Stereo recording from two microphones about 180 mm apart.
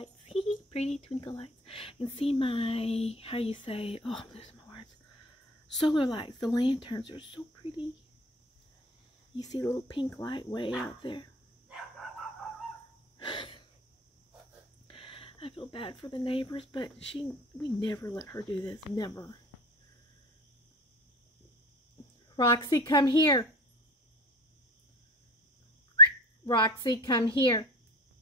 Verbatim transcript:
pretty twinkle lights. You can see my, how you say, oh, I'm losing my words. Solar lights. The lanterns are so pretty. You see the little pink light way out there. I feel bad for the neighbors, but she, we never let her do this. Never. Roxy, come here. Roxy, come here.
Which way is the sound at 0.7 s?
35° left (ahead or behind).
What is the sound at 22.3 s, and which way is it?
Speech, 25° left (ahead or behind).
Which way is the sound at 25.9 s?
25° left (ahead or behind).